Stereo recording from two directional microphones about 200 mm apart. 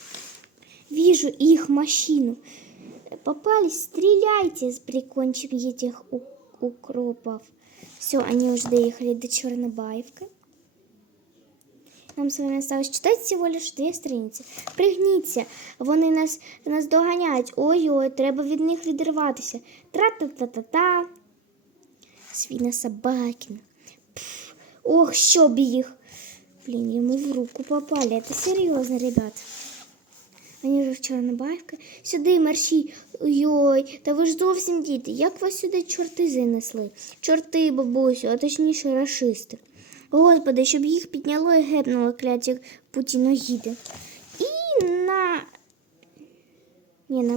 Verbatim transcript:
Вижу их машину. Попались, стреляйте, прикончим этих укропов. Все, они уже доехали до Чернобаевки. Нам с вами осталось читать всего лишь дві страниці. Пригніться, вони нас, нас доганяють. Ой-ой, треба від них відриватися. Тра-та-та-та-та. Свіна собакина. Пф, ох, щоб їх. Блин, ему в руку попали. Это серьезно, ребят. Они же в Чорнобаївці. Сюди, мерщій. Ой-ой, та ви ж зовсім діти. Як вас сюди чорти занесли? Чорти, бабусю, а точніше рашисти. Господи, щоб їх підняло і гепнуло кляті путіноїди. І на... Ні, на...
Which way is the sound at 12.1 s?
40° right (ahead or behind).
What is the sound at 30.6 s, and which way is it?
Speech, 45° right (ahead or behind).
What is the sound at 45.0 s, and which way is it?
Dog, 50° right (ahead or behind).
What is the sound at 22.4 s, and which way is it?
Speech, 45° right (ahead or behind).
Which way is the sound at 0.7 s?
45° right (ahead or behind).